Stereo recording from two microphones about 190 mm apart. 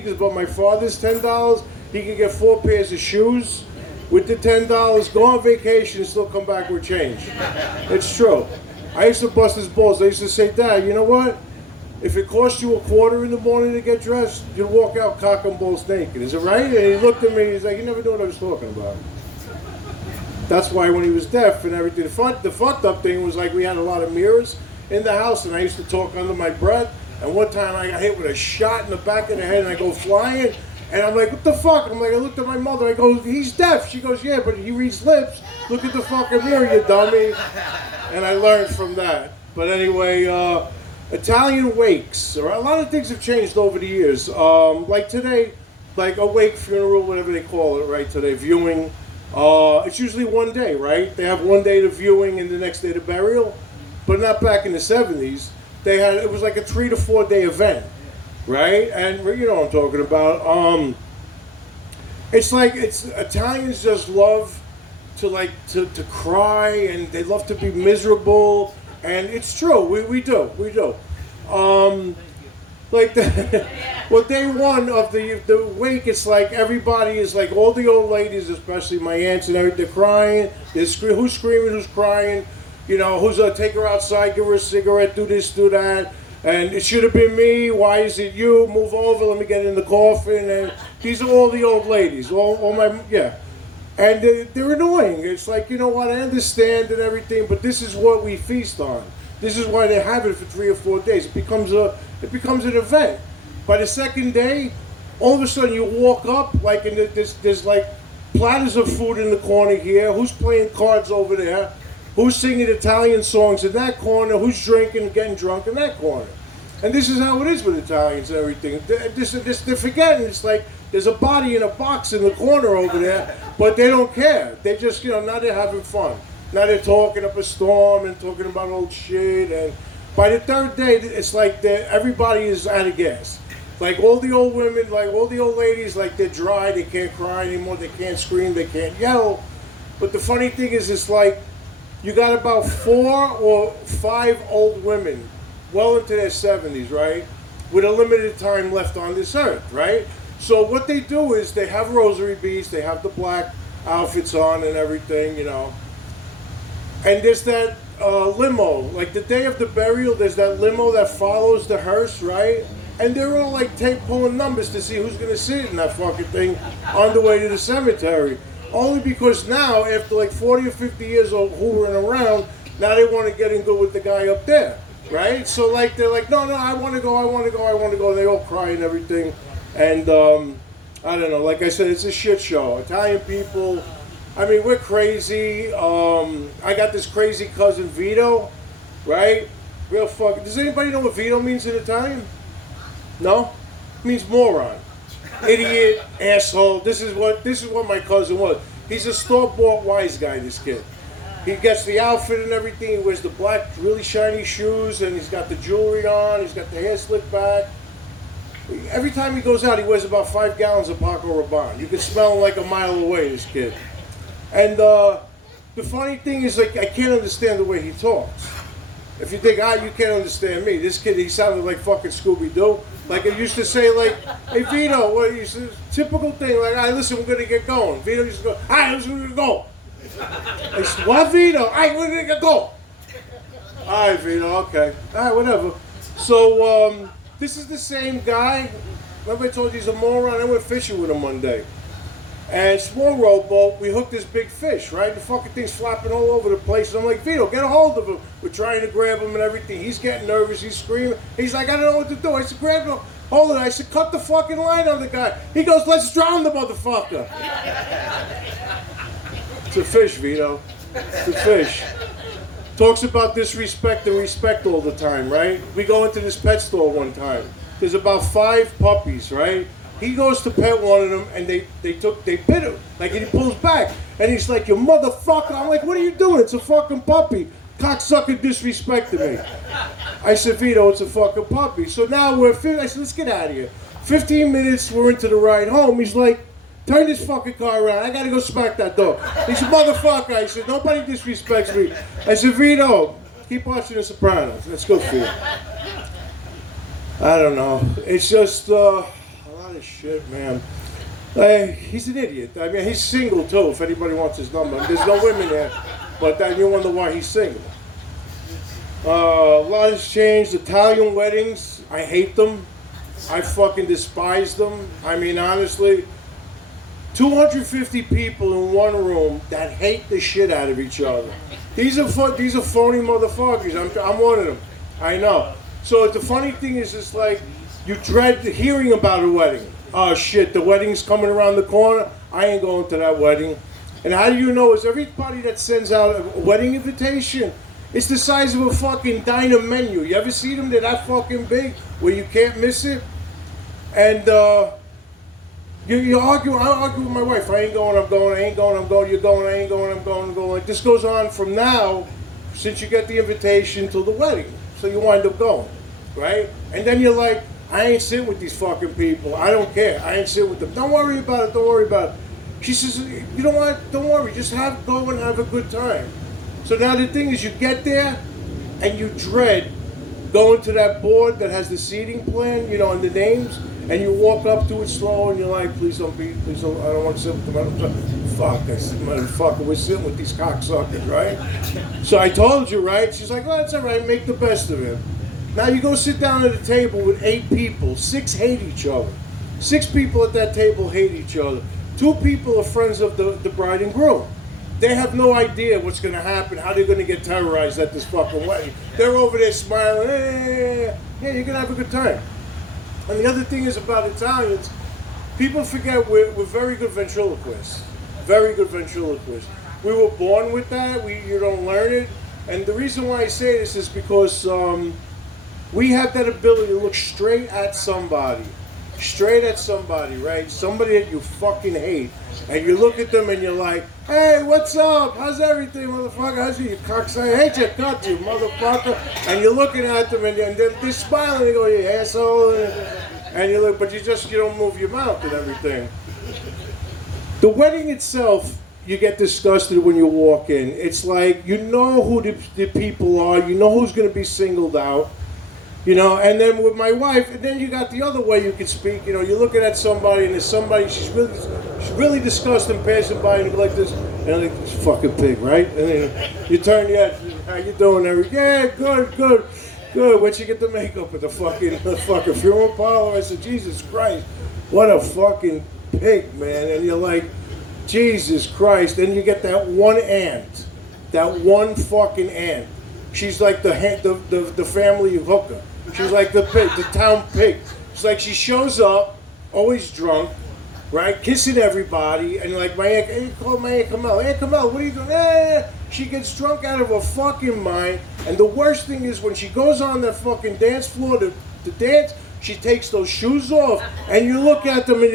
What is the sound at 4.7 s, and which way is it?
Speech, 60° right (ahead or behind).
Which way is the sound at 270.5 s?
60° right (ahead or behind).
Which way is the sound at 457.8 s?
55° right (ahead or behind).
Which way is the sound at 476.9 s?
35° right (ahead or behind).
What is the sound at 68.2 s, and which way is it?
Speech, 60° right (ahead or behind).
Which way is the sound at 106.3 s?
60° right (ahead or behind).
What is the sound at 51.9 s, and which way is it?
Speech, 55° right (ahead or behind).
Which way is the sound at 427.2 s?
40° right (ahead or behind).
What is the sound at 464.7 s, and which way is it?
A man's voice, 60° right (ahead or behind).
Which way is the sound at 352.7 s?
50° right (ahead or behind).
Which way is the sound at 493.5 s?
50° right (ahead or behind).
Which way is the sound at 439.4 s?
40° right (ahead or behind).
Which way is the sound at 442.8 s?
60° right (ahead or behind).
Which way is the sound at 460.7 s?
60° right (ahead or behind).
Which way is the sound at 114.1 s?
55° right (ahead or behind).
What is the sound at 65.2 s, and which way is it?
Speech, 50° right (ahead or behind).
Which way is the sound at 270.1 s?
35° right (ahead or behind).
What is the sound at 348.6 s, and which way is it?
A man's voice, 40° right (ahead or behind).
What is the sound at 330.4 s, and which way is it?
A man's voice, 60° right (ahead or behind).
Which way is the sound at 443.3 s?
40° right (ahead or behind).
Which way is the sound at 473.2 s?
35° right (ahead or behind).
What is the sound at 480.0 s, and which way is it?
A man's voice, 40° right (ahead or behind).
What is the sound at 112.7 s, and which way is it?
Speech, 35° right (ahead or behind).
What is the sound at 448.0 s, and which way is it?
A man's voice, 35° right (ahead or behind).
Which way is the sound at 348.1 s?
55° right (ahead or behind).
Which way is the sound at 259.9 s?
40° right (ahead or behind).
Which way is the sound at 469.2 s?
55° right (ahead or behind).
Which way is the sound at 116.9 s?
35° right (ahead or behind).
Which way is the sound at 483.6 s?
35° right (ahead or behind).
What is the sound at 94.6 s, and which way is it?
Speech, 40° right (ahead or behind).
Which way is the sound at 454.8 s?
40° right (ahead or behind).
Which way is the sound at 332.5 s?
40° right (ahead or behind).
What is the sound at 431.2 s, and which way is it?
A man's voice, 40° right (ahead or behind).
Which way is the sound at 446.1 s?
60° right (ahead or behind).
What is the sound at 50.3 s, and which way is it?
Speech, 40° right (ahead or behind).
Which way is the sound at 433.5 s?
35° right (ahead or behind).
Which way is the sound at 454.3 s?
50° right (ahead or behind).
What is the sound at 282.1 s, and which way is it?
Speech, 40° right (ahead or behind).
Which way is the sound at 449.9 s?
50° right (ahead or behind).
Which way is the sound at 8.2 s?
35° right (ahead or behind).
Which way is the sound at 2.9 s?
60° right (ahead or behind).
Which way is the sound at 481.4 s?
60° right (ahead or behind).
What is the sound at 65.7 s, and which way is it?
Speech, 35° right (ahead or behind).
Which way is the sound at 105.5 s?
35° right (ahead or behind).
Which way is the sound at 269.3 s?
50° right (ahead or behind).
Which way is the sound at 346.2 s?
35° right (ahead or behind).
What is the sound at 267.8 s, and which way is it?
Speech, 35° right (ahead or behind).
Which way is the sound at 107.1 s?
40° right (ahead or behind).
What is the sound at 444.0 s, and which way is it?
Speech, 55° right (ahead or behind).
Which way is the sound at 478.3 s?
35° right (ahead or behind).